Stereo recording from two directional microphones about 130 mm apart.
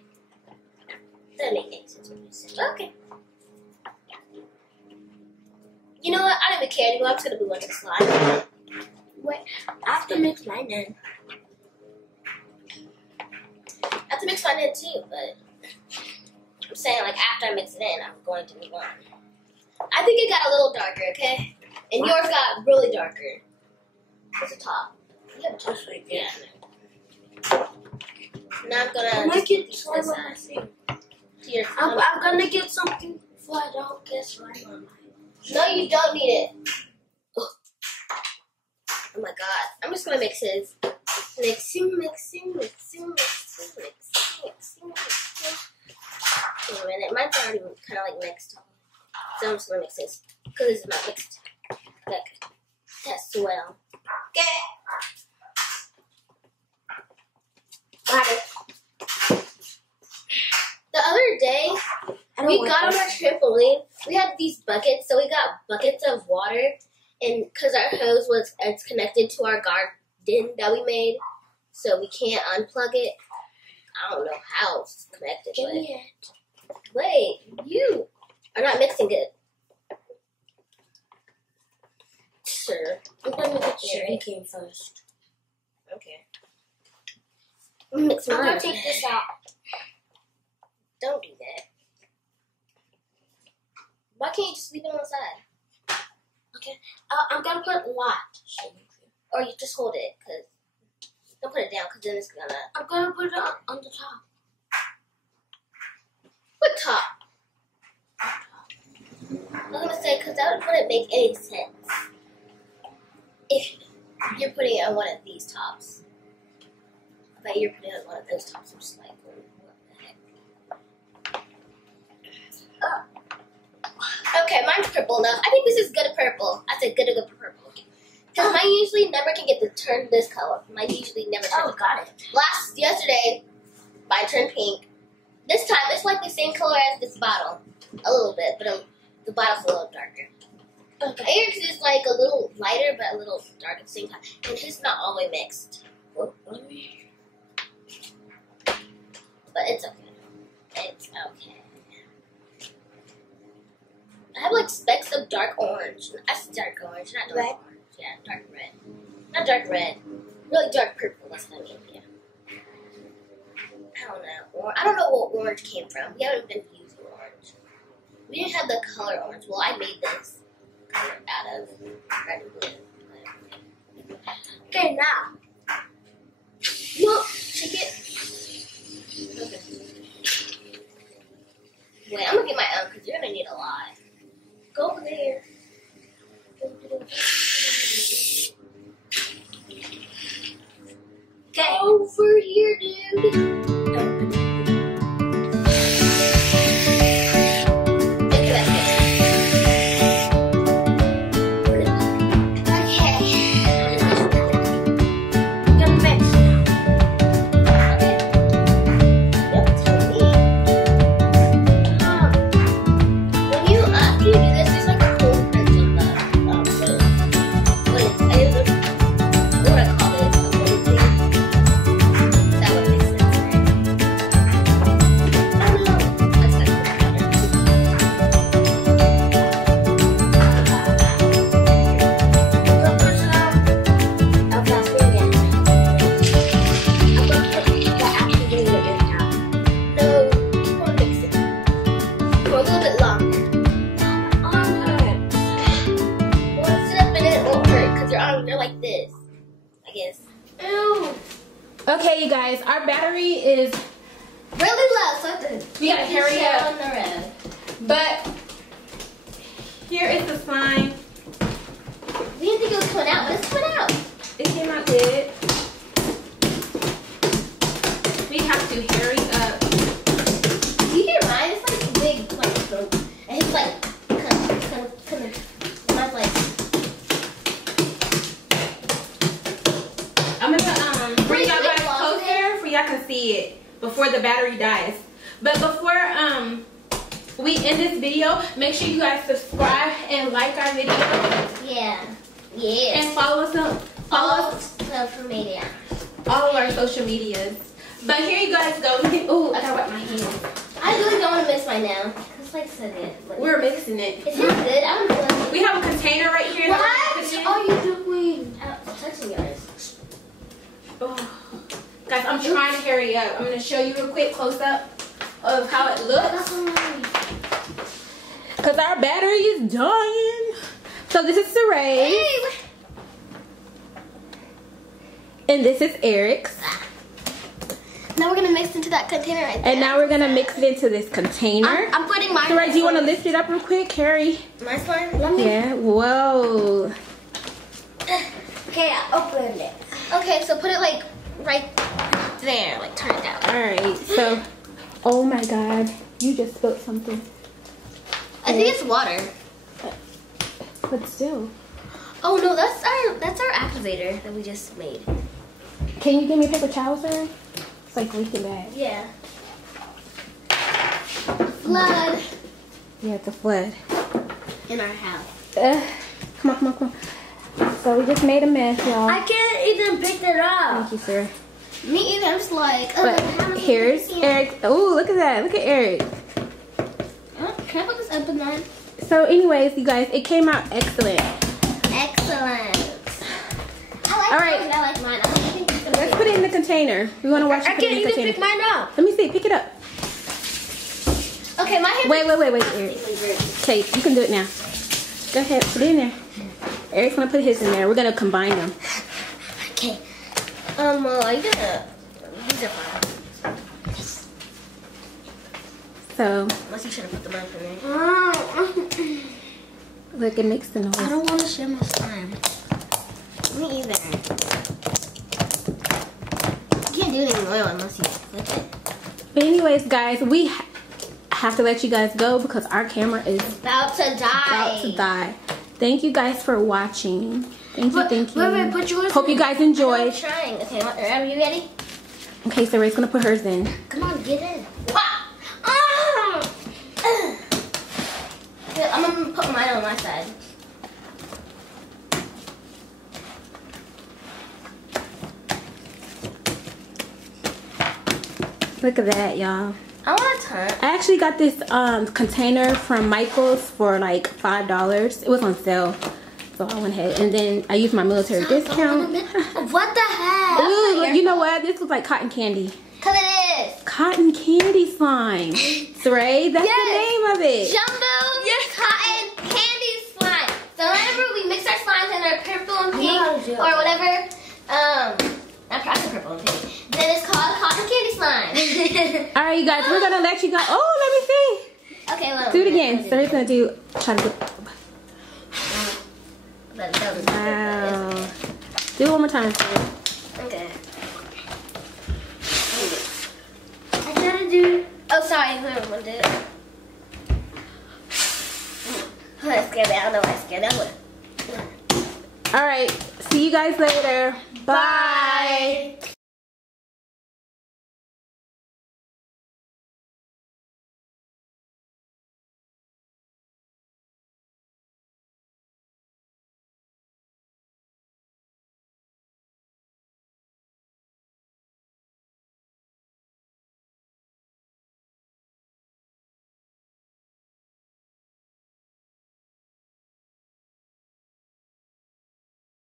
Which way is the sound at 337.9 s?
Centre (ahead or behind).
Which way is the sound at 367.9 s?
10° left (ahead or behind).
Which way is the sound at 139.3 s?
Centre (ahead or behind).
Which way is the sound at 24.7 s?
10° left (ahead or behind).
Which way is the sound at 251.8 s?
25° right (ahead or behind).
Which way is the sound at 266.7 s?
5° left (ahead or behind).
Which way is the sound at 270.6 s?
5° left (ahead or behind).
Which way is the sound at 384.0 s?
15° left (ahead or behind).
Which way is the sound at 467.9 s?
10° right (ahead or behind).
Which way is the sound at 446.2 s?
Centre (ahead or behind).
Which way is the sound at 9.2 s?
10° left (ahead or behind).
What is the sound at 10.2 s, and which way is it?
Speech, 10° left (ahead or behind).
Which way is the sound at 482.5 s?
5° right (ahead or behind).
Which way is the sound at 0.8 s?
Centre (ahead or behind).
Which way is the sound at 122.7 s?
Centre (ahead or behind).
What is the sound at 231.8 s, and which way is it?
Music, centre (ahead or behind).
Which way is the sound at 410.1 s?
5° left (ahead or behind).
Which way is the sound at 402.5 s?
5° left (ahead or behind).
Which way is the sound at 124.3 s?
Centre (ahead or behind).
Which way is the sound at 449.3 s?
Centre (ahead or behind).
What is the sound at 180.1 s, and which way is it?
Bird, 5° left (ahead or behind).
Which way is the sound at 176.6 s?
Centre (ahead or behind).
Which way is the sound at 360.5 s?
40° left (ahead or behind).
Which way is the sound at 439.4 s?
5° right (ahead or behind).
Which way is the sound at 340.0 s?
5° right (ahead or behind).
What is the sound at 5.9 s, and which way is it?
A woman's voice, centre (ahead or behind).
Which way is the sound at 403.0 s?
5° left (ahead or behind).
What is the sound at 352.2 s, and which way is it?
A woman's voice, 5° left (ahead or behind).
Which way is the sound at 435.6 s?
Centre (ahead or behind).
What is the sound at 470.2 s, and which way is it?
Hands, 15° left (ahead or behind).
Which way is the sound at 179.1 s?
10° left (ahead or behind).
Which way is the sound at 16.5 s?
Centre (ahead or behind).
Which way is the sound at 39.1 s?
Centre (ahead or behind).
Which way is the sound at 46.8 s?
Centre (ahead or behind).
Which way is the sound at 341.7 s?
25° left (ahead or behind).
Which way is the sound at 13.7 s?
Centre (ahead or behind).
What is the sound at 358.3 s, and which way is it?
A child's voice, 15° left (ahead or behind).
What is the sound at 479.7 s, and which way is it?
A woman's voice, 10° left (ahead or behind).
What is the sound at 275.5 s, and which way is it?
Tap, 5° left (ahead or behind).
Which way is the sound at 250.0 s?
Centre (ahead or behind).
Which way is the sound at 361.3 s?
15° left (ahead or behind).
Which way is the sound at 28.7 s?
5° right (ahead or behind).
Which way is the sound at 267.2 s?
5° right (ahead or behind).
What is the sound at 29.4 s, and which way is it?
A woman's voice, 15° left (ahead or behind).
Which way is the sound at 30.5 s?
10° left (ahead or behind).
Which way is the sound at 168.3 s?
Centre (ahead or behind).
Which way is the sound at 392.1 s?
Centre (ahead or behind).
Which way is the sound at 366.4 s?
15° left (ahead or behind).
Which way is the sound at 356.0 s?
10° left (ahead or behind).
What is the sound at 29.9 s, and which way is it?
Speech, centre (ahead or behind).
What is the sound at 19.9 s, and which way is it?
A woman's voice, centre (ahead or behind).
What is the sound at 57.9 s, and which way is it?
Bathtub, 5° left (ahead or behind).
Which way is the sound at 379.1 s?
10° left (ahead or behind).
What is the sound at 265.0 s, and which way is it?
Tap, 5° left (ahead or behind).